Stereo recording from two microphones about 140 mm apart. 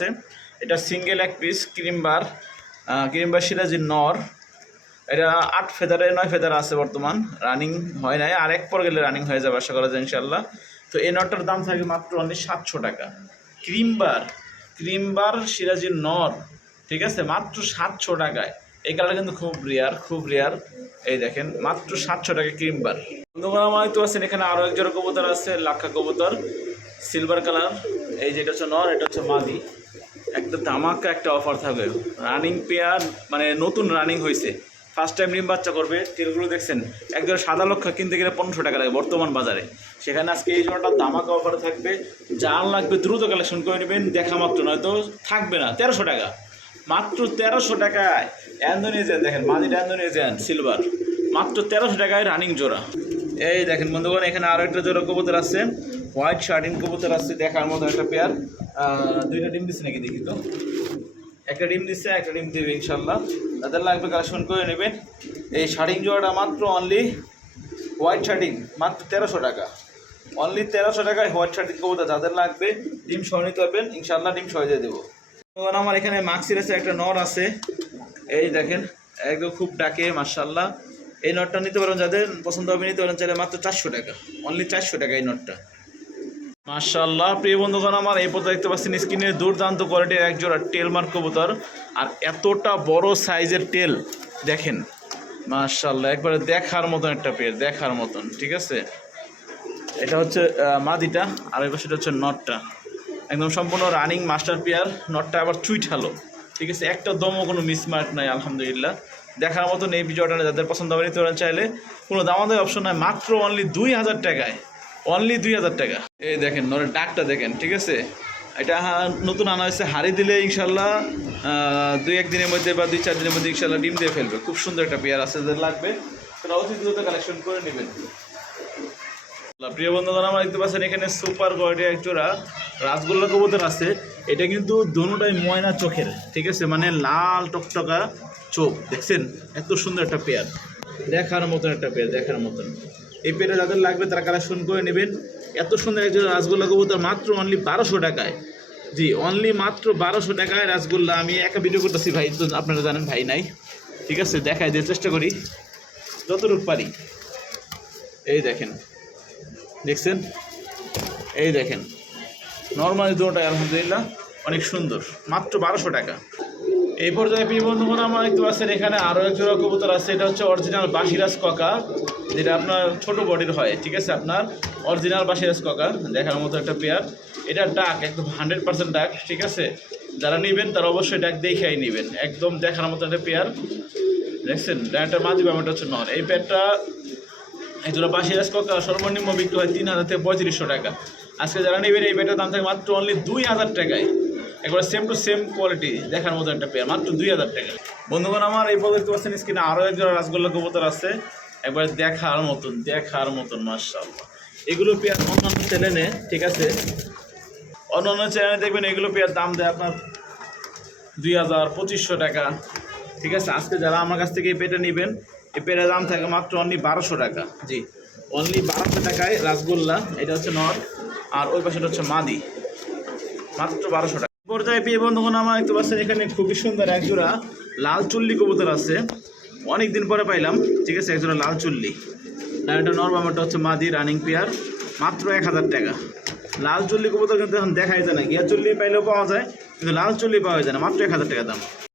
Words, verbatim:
এটা সিঙ্গেল এক পিস ক্রিমবার ক্রিমবার সিরাজির নর। এটা আট ফেদারে নয় ফেদার আছে বর্তমান, রানিং হয় নাই, আর এক পর গেলে রানিং হয়ে যাবে আশা করা যায় ইনশাল্লাহ। তো এই নটটার দাম থাকে মাত্র অনলি সাতশো টাকা। ক্রিমবার ক্রিমবার সিরাজির নর, ঠিক আছে, মাত্র সাতশো টাকায়। এই কালারটা কিন্তু খুব রেয়ার, খুব রেয়ার। এই দেখেন মাত্র সাতশো টাকা ক্রিমবার। বন্ধুগণ আমার তো আছেন এখানে আরও এক জোড়া কবুতর আছে, লাক্ষা কবুতর সিলভার কালার। এই যেটা হচ্ছে নর, এটা হচ্ছে মাদি। একটা ধামাকা একটা অফার থাকবে, রানিং পেয়ার, মানে নতুন রানিং হয়েছে, ফার্স্ট টাইম ডিম বাচ্চা করবে। তেলগুলো দেখছেন একদম সাদা লক্ষা কিনতে গেলে পনেরোশো টাকা লাগে বর্তমান বাজারে, সেখানে আজকে এই জোড়াটা ধামাকা অফারে থাকবে। যার লাগবে দ্রুত কালেকশন করে নেবেন, দেখা মাত্র নয়তো থাকবে না। তেরোশো টাকা, মাত্র তেরোশো টাকায় অ্যান্ডোনেজিয়ান। দেখেন মাদিটা অ্যান্ডোনেজিয়ান সিলভার, মাত্র তেরোশো টাকায় রানিং জোড়া। এই দেখেন বন্ধুগণ এখানে আরও একটা জোড়া কবুতর আছে, হোয়াইট শার্টিন কবুতর আছে, দেখার মতো একটা পেয়ার। দুইটা ডিম দিচ্ছে নাকি দেখি তো, একটা ডিম দিচ্ছে, একটা ডিম দেবে ইনশাল্লাহ। তাদের লাগবে কালেকশন করে নেবেন। এই শার্টিং জোড়াটা মাত্র অনলি হোয়াইট শার্টিং, মাত্র তেরোশো টাকা, অনলি তেরোশো টাকায় হোয়াইট শার্টিং কবুতর। যাদের লাগবে ডিম সহ নিতে পারবেন ইনশাল্লাহ, ডিম সহ দিয়ে দেবো। আমার এখানে মাক্সিরাসের একটা নর আছে, এই দেখেন একদম খুব ডাকে মাশাআল্লাহ। এই নটটা নিতে পারেন, যাদের পছন্দ হবে নিতে পারেন, চাইলে মাত্র চারশো টাকা, অনলি চারশো টাকা এই নটটা মাশাআল্লাহ। প্রিয় বন্ধুগণ আমার এই পথে দেখতে পাচ্ছেন স্ক্রিনের দুর্দান্ত কোয়ালিটির এক জোড়া টেলমার্ক কবুতর, আর এতটা বড় সাইজের টেল দেখেন মাশাআল্লাহ, একবারে দেখার মতন একটা পেয়ার, দেখার মতন, ঠিক আছে। এটা হচ্ছে মাদিটা, আর এই পাশে হচ্ছে নটটা, একদম সম্পূর্ণ রানিং মাস্টার পেয়ার। নটটা আবার চুইঠালো, ঠিক আছে, একটা দমও কোনো মিসমার্ক নাই আলহামদুলিল্লাহ, দেখার মতন এই ভিডিওটা। যাদের পছন্দ হবে নিতে পারেন, চাইলে কোনো দামাদামি অপশন নাই, মাত্র অনলি দুই হাজার টাকায়, অনলি দুই হাজার টাকা। এই দেখেন নরের ডাকটা দেখেন, ঠিক আছে, এটা নতুন আনা হয়েছে, হাড়ি দিলে ইনশাল্লাহ দুই একদিনের মধ্যে বা দুই চার দিনের মধ্যে ইনশাল্লাহ ডিম দিয়ে ফেলবে। খুব সুন্দর একটা পেয়ার আছে, যাদের লাগবে তারা অতি দ্রুত কালেকশন করে নেবেন। প্রিয় বন্ধুগণ আমরা দেখতে পাচ্ছেন এখানে সুপার কোয়ালিটি এক জোড়া রাজগোল্লা কবুতর আছে। এটা কিন্তু দোনোটাই ময়না চোখের, ঠিক আছে, মানে লাল টকটকা চোখ, দেখছেন এত সুন্দর একটা পেয়ার, দেখার মতন একটা পেয়ার, দেখার মতন। এই পেয়ারটা যাদের লাগবে তারা কালেকশন করে নেবেন। এত সুন্দর একজন রাজগোল্লা কবুতর মাত্র অনলি বারোশো টাকায়, জি অনলি মাত্র বারোশো টাকায় রাজগোল্লা। আমি একা ভিডিও করতেছি ভাই, তো আপনারা জানেন ভাই নাই, ঠিক আছে, দেখাই দিয়ে চেষ্টা করি যতটুকু পারি। এই দেখেন, দেখছেন, এই দেখেন নর্মালি দুটোটাই আলহামদুলিল্লাহ অনেক সুন্দর, মাত্র বারোশো টাকা। এই পর্যায়ে প্রিয় বন্ধুগণ আমার দেখতে পাচ্ছেন এখানে আরও এক জোড়া কবুতর আছে। এটা হচ্ছে অরিজিনাল বাসিরাজ ককা, যেটা আপনার ছোট বডির হয়, ঠিক আছে, আপনার অরিজিনাল বাসিরাজ ককা, দেখার মতো একটা পেয়ার। এটা ডাক একদম হান্ড্রেড পার্সেন্ট ডাক, ঠিক আছে, যারা নেবেন তারা অবশ্যই ডাক দেখেই নেবেন, একদম দেখার মতো একটা পেয়ার। দেখছেন ডাকটা মাঝি ব্যাপারটা হচ্ছে নর। এই পেয়ারটা এই জোড়া বাসিরাজ ককা সর্বনিম্ন বিক্রি হয় তিন হাজার থেকে পঁয়ত্রিশশো টাকা। আজকে যারা নেবেন এই পেয়ারটার দাম থাকে মাত্র অনলি দুই হাজার টাকায়, একবার সেম টু সেম কোয়ালিটি, দেখার মতো একটা পেয়ার, মাত্র দুই হাজার টাকা। বন্ধুগণ আমার এই পথে দেখতে পাচ্ছেন স্ক্রিনে আরও এক জোড়া রাজগোল্লা কবুতর আছে, একবার দেখার মতন, দেখার মতন মাশাআল্লাহ। এগুলো পেয়ার অন্যান্য চ্যানেলে, ঠিক আছে, অন্যান্য চ্যানেলে দেখবেন এগুলো পেয়ার দাম দেয় আপনার দুই হাজার পঁচিশশো টাকা, ঠিক আছে। আজকে যারা আমার কাছ থেকে এই পেয়ারটা নেবেন, এই পেয়ারের দাম থাকে মাত্র অনলি বারোশো টাকা, জি অনলি বারোশো টাকায় রাজগোল্লা। এটা হচ্ছে নর, আর ওই পাশেটা হচ্ছে মাদি, মাত্র বারোশো টাকা। পর্যায়ে পেয়ে বন্ধুগণ আমার দেখতে পাচ্ছেন এখানে খুবই সুন্দর এক জোড়া লাল চুল্লি কবুতর আছে, অনেক দিন পরে পাইলাম, ঠিক আছে, এক জোড়া লাল চুল্লি। এটা নর, বামারটা হচ্ছে মাদি, রানিং পেয়ার, মাত্র এক হাজার টাকা। লাল চুল্লি কবুতর কিন্তু এখন দেখাই যায় না, গিয়া চুল্লি পাইলেও পাওয়া যায়, কিন্তু লাল চুল্লি পাওয়া যায় না, মাত্র এক হাজার টাকা দাম।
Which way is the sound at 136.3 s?
10° right (ahead or behind).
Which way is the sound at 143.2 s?
15° right (ahead or behind).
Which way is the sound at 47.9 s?
15° right (ahead or behind).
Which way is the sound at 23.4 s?
25° right (ahead or behind).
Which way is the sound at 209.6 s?
20° left (ahead or behind).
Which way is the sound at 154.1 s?
5° left (ahead or behind).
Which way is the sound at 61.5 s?
15° left (ahead or behind).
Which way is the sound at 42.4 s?
40° right (ahead or behind).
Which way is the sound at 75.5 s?
20° right (ahead or behind).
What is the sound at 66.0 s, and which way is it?
Speech, centre (ahead or behind).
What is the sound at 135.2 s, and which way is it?
A man's voice, 20° left (ahead or behind).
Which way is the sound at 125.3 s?
20° right (ahead or behind).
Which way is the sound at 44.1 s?
50° right (ahead or behind).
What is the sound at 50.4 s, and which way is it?
A man's voice, 45° right (ahead or behind).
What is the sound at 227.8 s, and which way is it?
A man's voice, 10° left (ahead or behind).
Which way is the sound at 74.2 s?
Centre (ahead or behind).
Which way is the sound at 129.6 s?
5° left (ahead or behind).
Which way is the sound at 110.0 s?
Centre (ahead or behind).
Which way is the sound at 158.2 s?
10° right (ahead or behind).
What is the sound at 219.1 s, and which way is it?
A man's voice, centre (ahead or behind).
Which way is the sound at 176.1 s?
5° right (ahead or behind).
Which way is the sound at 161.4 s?
Centre (ahead or behind).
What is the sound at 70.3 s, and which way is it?
A man's voice, 5° left (ahead or behind).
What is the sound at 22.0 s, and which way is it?
A man's voice, centre (ahead or behind).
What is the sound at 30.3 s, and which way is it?
A man's voice, 15° right (ahead or behind).